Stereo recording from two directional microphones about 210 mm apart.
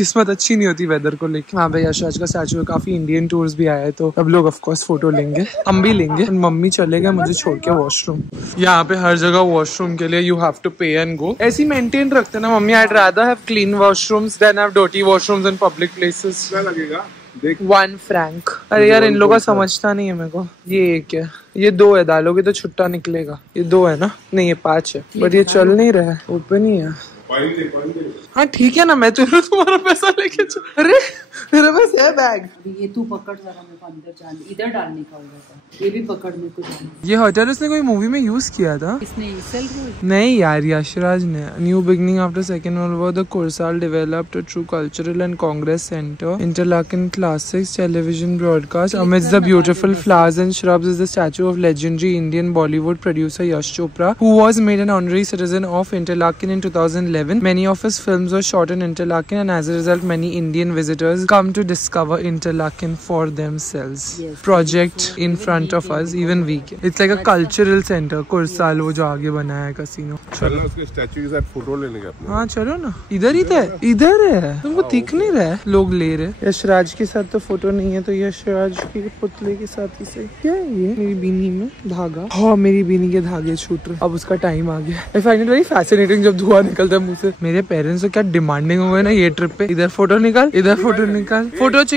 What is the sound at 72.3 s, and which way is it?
Speech, 10° right (ahead or behind).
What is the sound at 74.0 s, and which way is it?
Speech, 10° left (ahead or behind).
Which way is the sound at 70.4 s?
55° right (ahead or behind).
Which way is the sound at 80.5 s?
5° right (ahead or behind).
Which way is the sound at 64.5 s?
Centre (ahead or behind).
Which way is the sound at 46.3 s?
Centre (ahead or behind).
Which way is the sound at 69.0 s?
10° right (ahead or behind).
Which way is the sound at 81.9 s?
Centre (ahead or behind).